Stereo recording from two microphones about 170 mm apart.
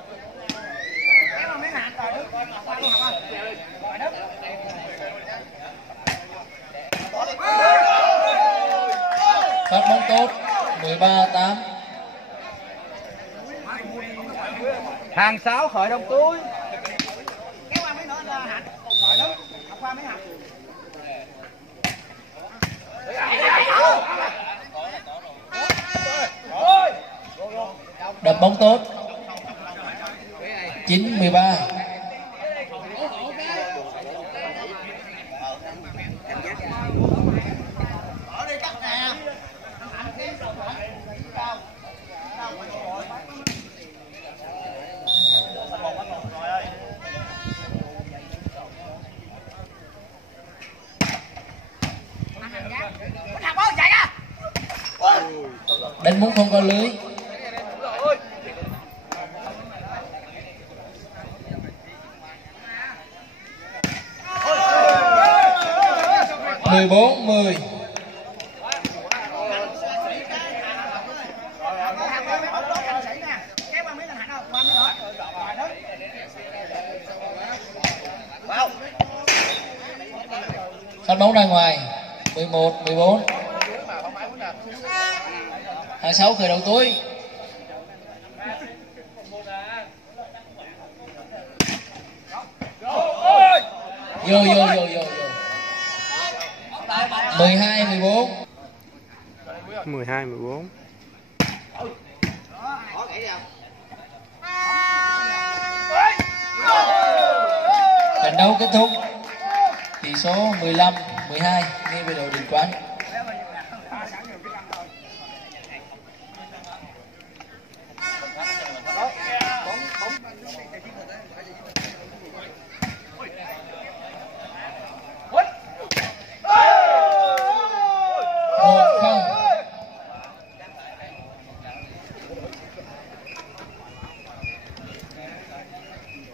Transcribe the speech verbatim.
Phát bóng tốt, mười ba tám. Hàng sáu khởi động túi. Kéo qua mấy nữa là hạt. Học qua mấy hạt. Đập bóng tốt. chín mười ba. Đánh bóng không có lưới. mười bốn mười. Phát bóng ra ngoài. mười một mười bốn. Hàng sáu khởi đầu túi. Vô vô vô vô vô. mười hai mười bốn. mười hai mười bốn. Trận đấu kết thúc. Tỷ số mười lăm mười hai nghiêng về đội Đình Quán.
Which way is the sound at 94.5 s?
5° left (ahead or behind).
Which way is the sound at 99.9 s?
10° left (ahead or behind).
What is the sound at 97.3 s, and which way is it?
A man's voice, 5° left (ahead or behind).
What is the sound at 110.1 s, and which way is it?
A man's voice, 10° left (ahead or behind).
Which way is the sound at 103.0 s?
40° left (ahead or behind).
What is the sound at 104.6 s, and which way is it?
Goat, 15° right (ahead or behind).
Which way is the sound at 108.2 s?
5° left (ahead or behind).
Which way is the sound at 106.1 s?
5° right (ahead or behind).